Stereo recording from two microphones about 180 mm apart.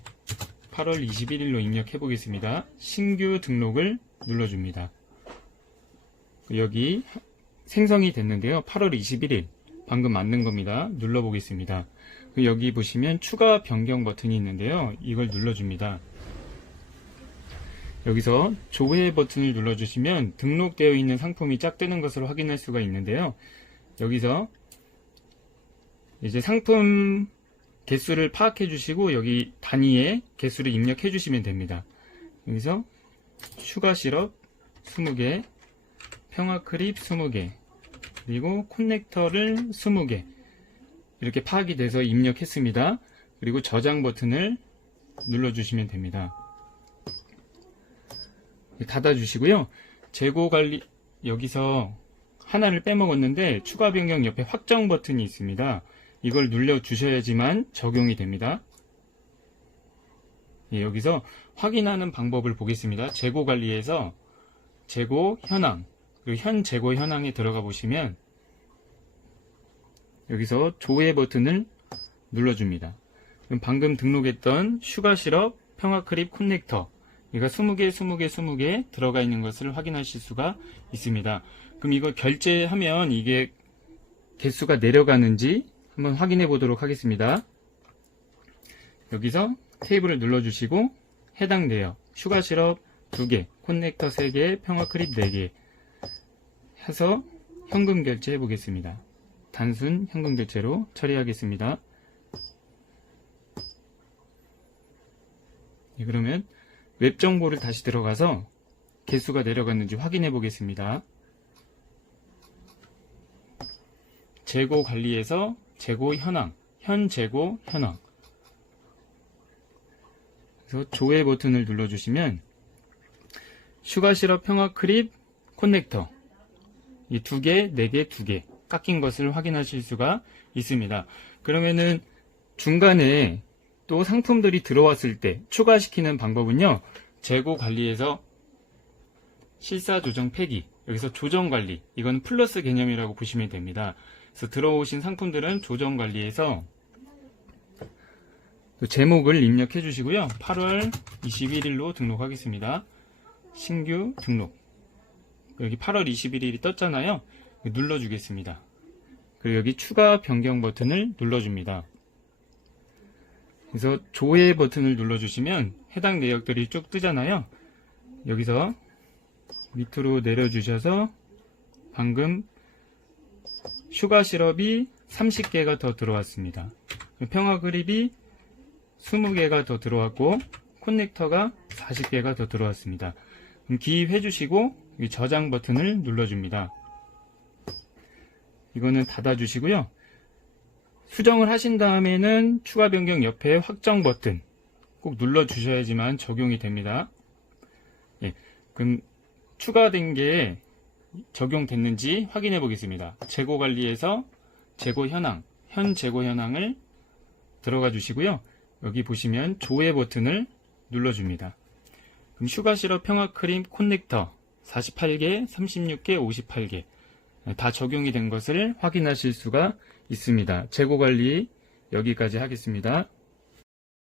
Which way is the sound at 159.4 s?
55° left (ahead or behind).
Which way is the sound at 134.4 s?
55° left (ahead or behind).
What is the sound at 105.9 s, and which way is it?
Speech, 55° left (ahead or behind).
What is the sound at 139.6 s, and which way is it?
Speech, 35° left (ahead or behind).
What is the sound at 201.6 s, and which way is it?
Speech, 45° left (ahead or behind).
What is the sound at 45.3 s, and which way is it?
Speech, 55° left (ahead or behind).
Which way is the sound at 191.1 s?
60° left (ahead or behind).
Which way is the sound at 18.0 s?
55° left (ahead or behind).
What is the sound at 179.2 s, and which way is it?
Speech, 55° left (ahead or behind).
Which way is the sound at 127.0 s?
55° left (ahead or behind).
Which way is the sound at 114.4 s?
50° left (ahead or behind).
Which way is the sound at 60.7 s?
50° left (ahead or behind).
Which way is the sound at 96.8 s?
55° left (ahead or behind).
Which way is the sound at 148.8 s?
60° left (ahead or behind).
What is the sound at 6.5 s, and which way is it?
Speech, 50° left (ahead or behind).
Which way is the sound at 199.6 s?
50° left (ahead or behind).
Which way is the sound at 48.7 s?
60° left (ahead or behind).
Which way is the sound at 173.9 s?
55° left (ahead or behind).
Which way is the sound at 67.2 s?
45° left (ahead or behind).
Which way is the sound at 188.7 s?
55° left (ahead or behind).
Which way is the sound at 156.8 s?
45° left (ahead or behind).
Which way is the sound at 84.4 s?
60° left (ahead or behind).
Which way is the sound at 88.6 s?
55° left (ahead or behind).